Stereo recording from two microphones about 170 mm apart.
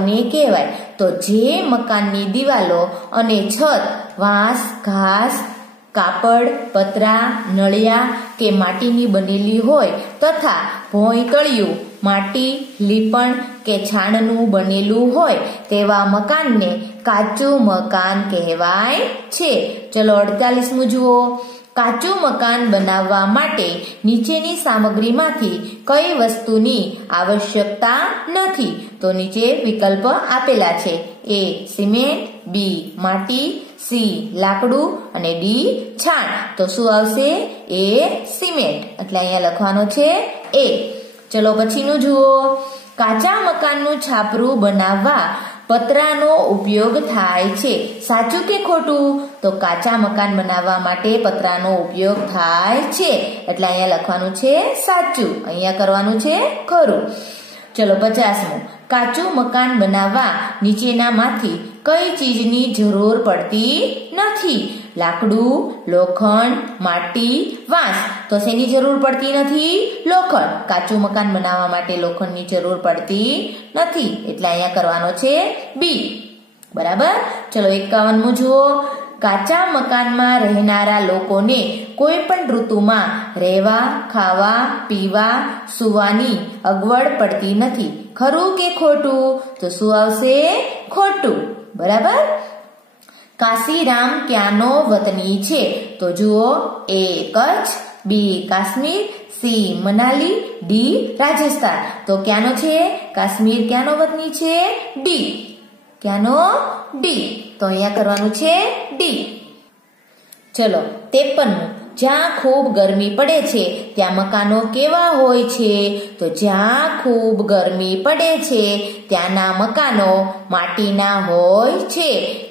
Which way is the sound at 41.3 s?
25° right (ahead or behind).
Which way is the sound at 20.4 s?
30° right (ahead or behind).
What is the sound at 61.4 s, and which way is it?
A woman's voice, 25° right (ahead or behind).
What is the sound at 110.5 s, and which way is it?
A woman's voice, 30° right (ahead or behind).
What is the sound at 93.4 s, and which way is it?
A woman's voice, 25° right (ahead or behind).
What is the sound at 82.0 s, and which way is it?
A woman's voice, 25° right (ahead or behind).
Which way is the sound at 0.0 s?
25° right (ahead or behind).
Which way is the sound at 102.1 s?
25° right (ahead or behind).